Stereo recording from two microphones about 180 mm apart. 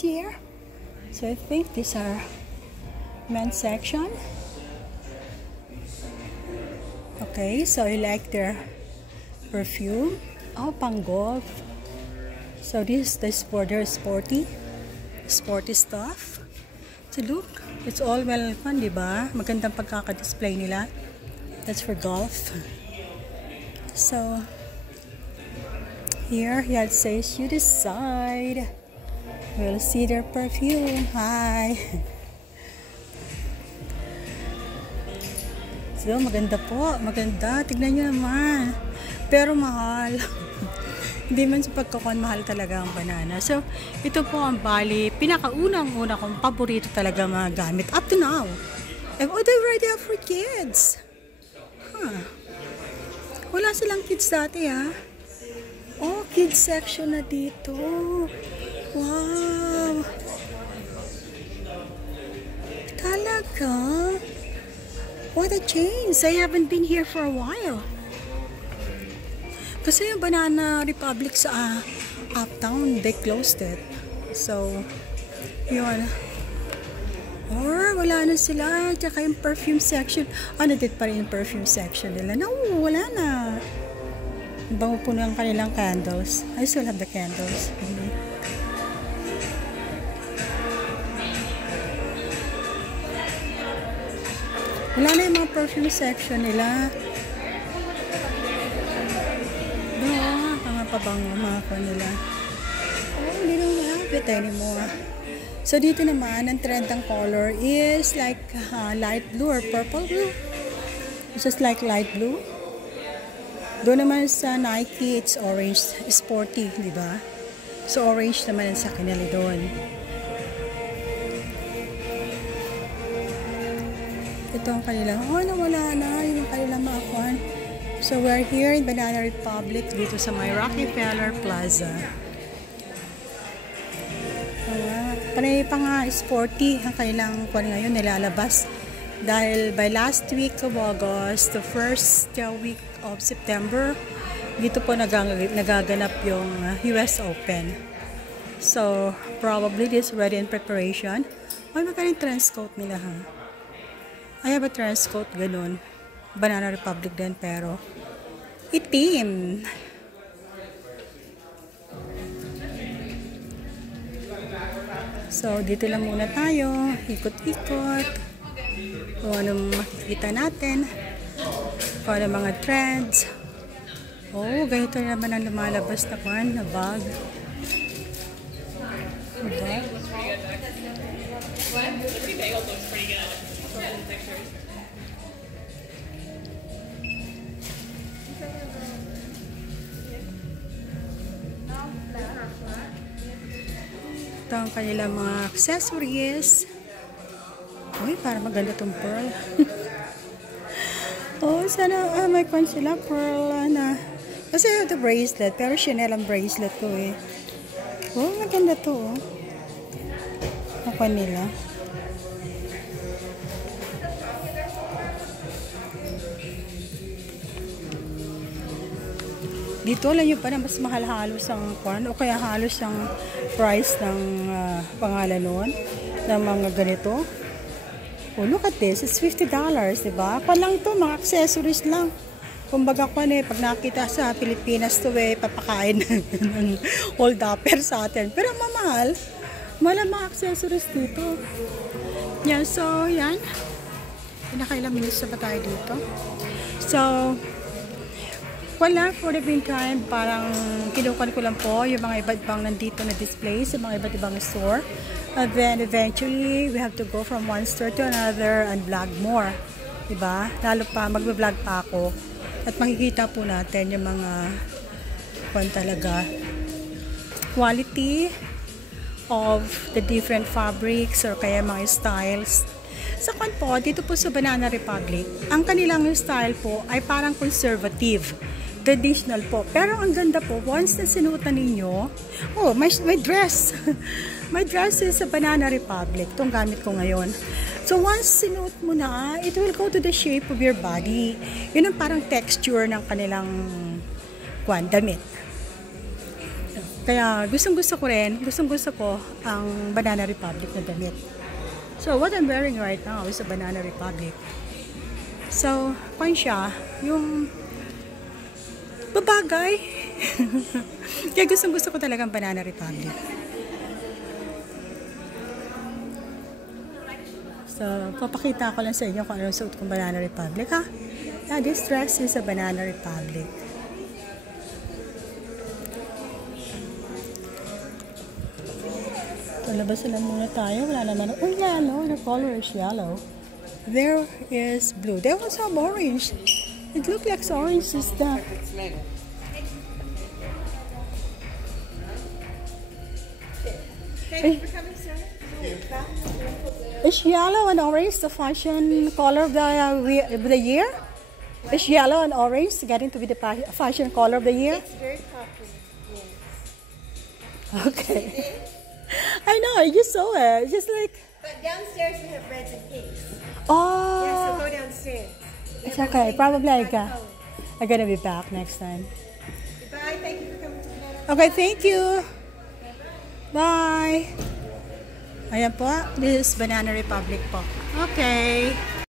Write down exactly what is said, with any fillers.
here. So I think these are men's section. Okay, so I like their perfume. Oh, pang golf. So this is the sport, their sporty, sporty stuff. So look, it's all well fun, diba? Magandang pagkaka-display nila. That's for golf. So here, yeah, it says you decide. We'll see their perfume. Hi. So maganda po, maganda. Tignan nyo naman. Pero mahal. Hindi man sa pagkakon, mahal talaga ang banana. So, ito po ang bali, pinakaunang-una kong paborito talaga mga gamit up to now. And, oh, they already have for kids. Huh. Wala silang kids dati, ha? Oh, kids section na dito. Wow. Talaga? What a change. I haven't been here for a while. Kasi yung Banana Republic sa uh, Uptown, they closed it. So, yun. Or, wala na sila. Tsaka yung perfume section. Ano, dit pa rin yung perfume section nila. No, wala na. Bango po ng kanilang candles. I still have the candles. Mm-hmm. Wala na yung mga perfume section nila. Pabango mga ko nila. Oh, they don't have it anymore. So, dito naman, ang trend ng color is like uh, light blue or purple blue. It's just like light blue. Doon naman sa Nike, it's orange, sporty, di ba? So, orange naman sa kanila doon. Ito ang kanilang, oh, nawala na, yung kanilang mga kuhan. So, we're here in Banana Republic dito sa may Rockefeller Plaza. Uh, Panay pa nga sporty ang kailang kwan ngayon nilalabas. Dahil by last week of August, the first uh, week of September, dito po nag nagaganap yung uh, U S Open. So, probably this already in preparation. Ay, magkano yung trench coat nila, ha? I have a trench coat, ganun. Banana Republic din, pero itim. So, dito lang muna tayo. Ikot-ikot. Kung anong makikita natin. Kung anong mga trends. Oh, ganito naman ang lumalabas na kwan, na bag. Diba? Ito ang kanilang mga accessories. Uy, para maganda tong pearl. Oh, sana ah, may kwan sila pearl na. Kasi ito bracelet, pero Chanel ang bracelet ko eh. Oh, maganda to oh. Ako nila. Dito lang yung pa na mas mahal halos ang kwan o kaya halos ang price ng uh, pangalan noon ng mga ganito. Oh, look at this. It's fifty dollars, diba? Kwan lang to, mga accessories lang. Kumbaga kwan eh, pag nakita sa Pilipinas to eh, papakain ng hold upper sa atin. Pero mamahal. Mahal mga accessories dito. Yeah, so, yan. Pinakailang minutes na ba tayo dito? So, wala, for the meantime, parang kinukuha ko lang po yung mga iba't ibang nandito na display sa mga iba't ibang store. And then, eventually, we have to go from one store to another and vlog more. Diba? Lalo pa, mag-vlog pa ako. At makikita po natin yung mga kung talaga quality of the different fabrics or kaya mga styles. Sa kwan po, dito po sa Banana Republic, ang kanilang style po ay parang conservative. Traditional po. Pero ang ganda po, once na sinuotan ninyo, oh, may, may dress. May dress sa Banana Republic. Itong gamit ko ngayon. So, once sinuot mo na, it will go to the shape of your body. Yun ang parang texture ng kanilang kwan, damit. Kaya, gustong-gusto ko rin, gustong-gusto ko ang Banana Republic na damit. So, what I'm wearing right now is a Banana Republic. So, kwan siya, yung babagay. Kaya gustong-gusto ko talagang Banana Republic. So, papakita ko lang sa inyo kung anong suot kong Banana Republic, ha? Yeah, this dress is a Banana Republic. So, labasan lang muna tayo. Wala naman. Oh, yellow. The color is yellow. There is blue. There was some orange. It looked like orange is the... Thank you for coming, sir. Is yellow and orange the fashion color of the, uh, the year? Is yellow and orange getting to be the fashion color of the year? It's very popular, yes. Okay. I know, I just saw it. Just like... But downstairs we have reds and pinks. Oh. Yeah, so go downstairs. It's okay. Probably I got, I'm gonna be back next time. Goodbye. Thank you for coming to the... Okay, thank you. Bye. Ayan po. This is Banana Republic po. Okay.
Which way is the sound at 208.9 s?
35° left (ahead or behind).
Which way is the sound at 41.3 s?
15° left (ahead or behind).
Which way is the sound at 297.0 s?
20° right (ahead or behind).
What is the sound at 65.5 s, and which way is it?
Speech, 20° left (ahead or behind).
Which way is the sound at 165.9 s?
Centre (ahead or behind).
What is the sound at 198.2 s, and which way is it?
Speech, 5° left (ahead or behind).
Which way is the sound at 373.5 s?
5° right (ahead or behind).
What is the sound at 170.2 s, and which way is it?
A man's voice, 5° left (ahead or behind).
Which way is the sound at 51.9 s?
10° left (ahead or behind).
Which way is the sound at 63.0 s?
10° left (ahead or behind).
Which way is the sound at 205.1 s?
15° left (ahead or behind).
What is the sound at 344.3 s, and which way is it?
A woman's voice, 10° right (ahead or behind).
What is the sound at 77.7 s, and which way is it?
Speech, 15° left (ahead or behind).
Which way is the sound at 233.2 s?
5° left (ahead or behind).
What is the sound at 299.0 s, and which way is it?
A woman's voice, 15° right (ahead or behind).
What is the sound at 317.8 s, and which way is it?
A woman's voice, 25° right (ahead or behind).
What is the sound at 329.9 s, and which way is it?
Speech, 35° right (ahead or behind).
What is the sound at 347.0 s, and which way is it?
A woman's voice, 20° right (ahead or behind).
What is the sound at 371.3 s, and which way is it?
A woman's voice, centre (ahead or behind).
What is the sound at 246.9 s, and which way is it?
Speech, 5° left (ahead or behind).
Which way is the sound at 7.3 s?
5° left (ahead or behind).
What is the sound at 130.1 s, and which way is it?
A woman's voice, 5° left (ahead or behind).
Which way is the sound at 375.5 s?
Centre (ahead or behind).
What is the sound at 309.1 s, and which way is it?
A woman's voice, 5° right (ahead or behind).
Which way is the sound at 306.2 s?
10° right (ahead or behind).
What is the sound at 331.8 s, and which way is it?
Speech, 20° right (ahead or behind).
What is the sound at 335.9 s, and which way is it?
Speech, 15° left (ahead or behind).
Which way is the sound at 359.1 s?
35° right (ahead or behind).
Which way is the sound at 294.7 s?
10° right (ahead or behind).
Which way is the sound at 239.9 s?
15° right (ahead or behind).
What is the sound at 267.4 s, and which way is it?
A woman's voice, 5° right (ahead or behind).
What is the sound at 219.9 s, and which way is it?
A woman's voice, centre (ahead or behind).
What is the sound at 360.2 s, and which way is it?
Speech, 15° right (ahead or behind).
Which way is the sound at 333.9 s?
60° left (ahead or behind).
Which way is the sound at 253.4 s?
10° right (ahead or behind).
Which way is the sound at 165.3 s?
10° left (ahead or behind).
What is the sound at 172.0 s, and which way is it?
A man's voice, centre (ahead or behind).